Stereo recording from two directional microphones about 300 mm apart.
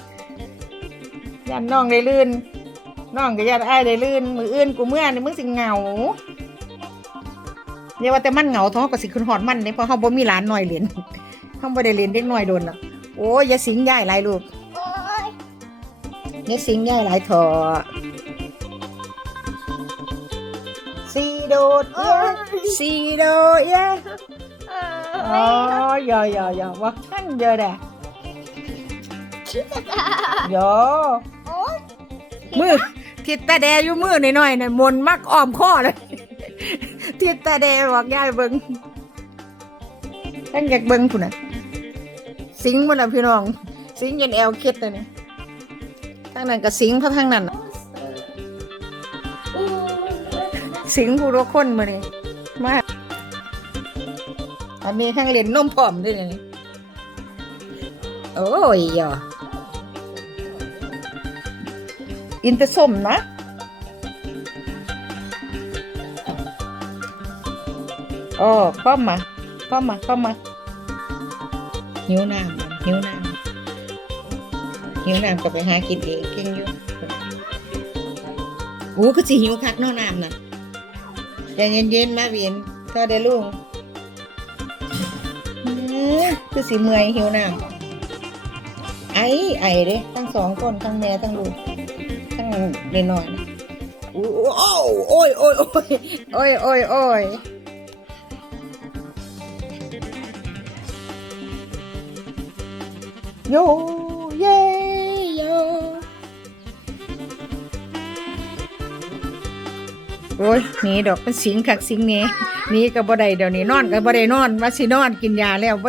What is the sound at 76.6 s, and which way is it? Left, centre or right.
Music, centre.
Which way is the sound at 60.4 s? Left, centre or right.
Centre.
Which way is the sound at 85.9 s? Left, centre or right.
Right.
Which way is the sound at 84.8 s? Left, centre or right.
Centre.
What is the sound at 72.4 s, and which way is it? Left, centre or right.
Music, centre.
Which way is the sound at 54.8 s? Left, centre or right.
Centre.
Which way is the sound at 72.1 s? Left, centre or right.
Centre.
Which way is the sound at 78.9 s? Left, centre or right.
Right.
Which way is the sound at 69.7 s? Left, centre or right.
Centre.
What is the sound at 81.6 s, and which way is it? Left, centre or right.
Speech, right.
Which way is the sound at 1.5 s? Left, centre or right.
Centre.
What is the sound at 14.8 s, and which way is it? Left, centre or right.
Music, centre.